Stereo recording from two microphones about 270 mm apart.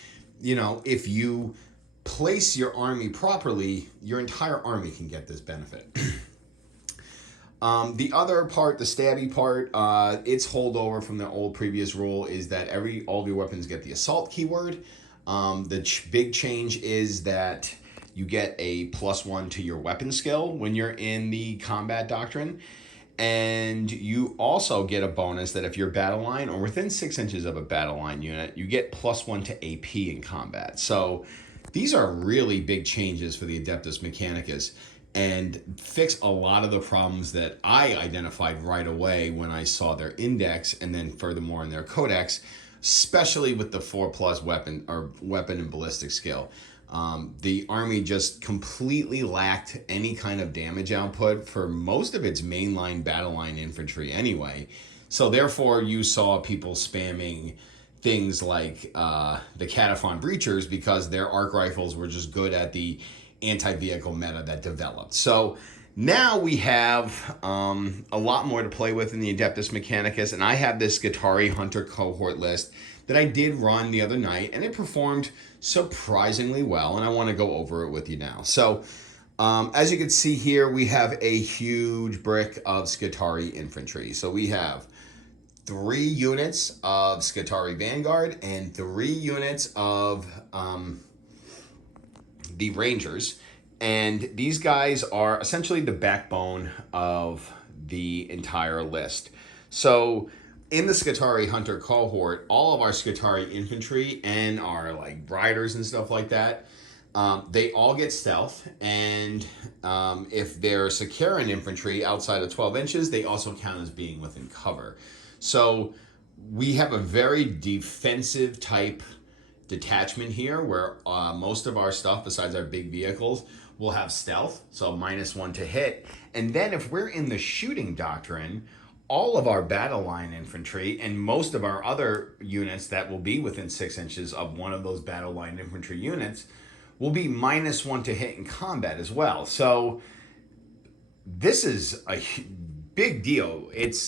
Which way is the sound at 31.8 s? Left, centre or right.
Centre.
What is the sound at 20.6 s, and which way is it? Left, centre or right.
Speech, centre.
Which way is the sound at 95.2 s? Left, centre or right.
Centre.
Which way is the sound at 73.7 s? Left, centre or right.
Centre.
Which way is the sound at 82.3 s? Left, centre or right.
Centre.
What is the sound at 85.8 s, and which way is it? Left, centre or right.
Speech, centre.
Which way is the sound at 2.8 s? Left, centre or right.
Centre.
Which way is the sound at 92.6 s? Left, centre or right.
Centre.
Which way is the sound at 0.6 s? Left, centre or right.
Centre.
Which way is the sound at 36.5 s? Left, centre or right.
Right.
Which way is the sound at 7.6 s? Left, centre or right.
Centre.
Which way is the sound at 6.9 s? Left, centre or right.
Centre.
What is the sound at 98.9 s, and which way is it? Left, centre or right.
Speech, centre.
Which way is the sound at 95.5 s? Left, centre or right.
Centre.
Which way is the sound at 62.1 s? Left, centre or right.
Centre.